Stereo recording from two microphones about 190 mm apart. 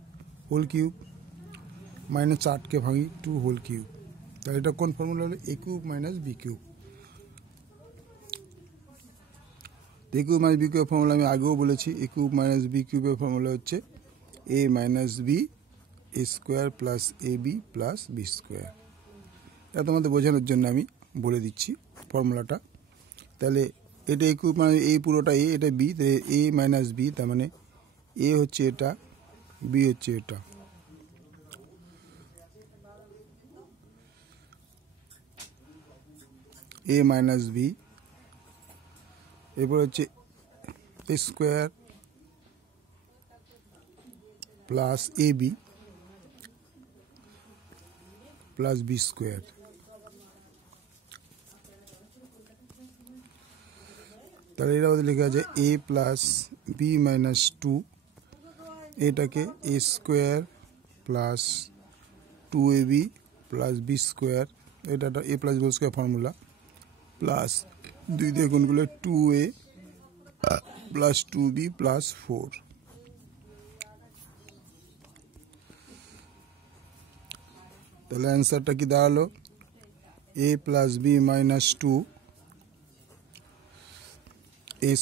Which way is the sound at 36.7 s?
60° right (ahead or behind).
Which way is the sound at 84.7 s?
60° right (ahead or behind).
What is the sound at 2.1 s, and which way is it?
A man's voice, 60° right (ahead or behind).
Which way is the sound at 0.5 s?
60° right (ahead or behind).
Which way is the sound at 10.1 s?
50° right (ahead or behind).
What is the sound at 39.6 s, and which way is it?
A man's voice, 55° right (ahead or behind).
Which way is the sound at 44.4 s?
60° right (ahead or behind).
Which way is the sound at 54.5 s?
60° right (ahead or behind).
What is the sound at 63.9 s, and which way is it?
Speech, 60° right (ahead or behind).